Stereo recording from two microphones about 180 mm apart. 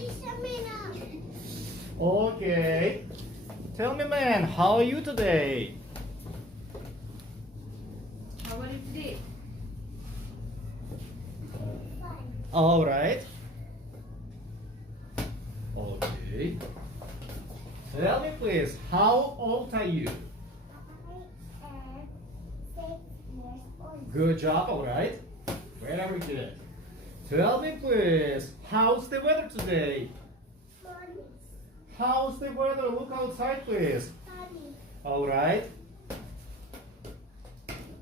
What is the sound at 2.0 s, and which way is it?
Speech, 70° right (ahead or behind).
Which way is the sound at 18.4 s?
65° right (ahead or behind).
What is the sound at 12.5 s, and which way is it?
Speech, 35° right (ahead or behind).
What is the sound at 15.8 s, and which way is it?
Drawer open or close, 80° right.